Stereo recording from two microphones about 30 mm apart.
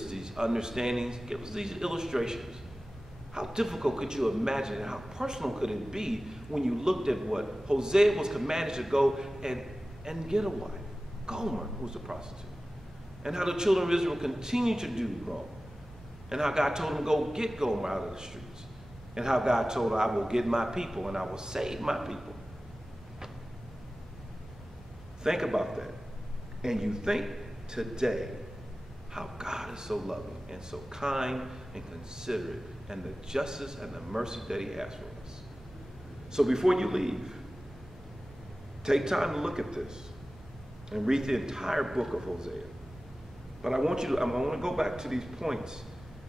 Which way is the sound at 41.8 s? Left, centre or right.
Centre.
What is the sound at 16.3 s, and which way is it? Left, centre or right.
A man's voice, right.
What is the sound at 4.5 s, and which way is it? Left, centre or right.
A man's voice, centre.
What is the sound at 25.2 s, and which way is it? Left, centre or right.
A man's voice, centre.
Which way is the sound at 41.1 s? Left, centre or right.
Right.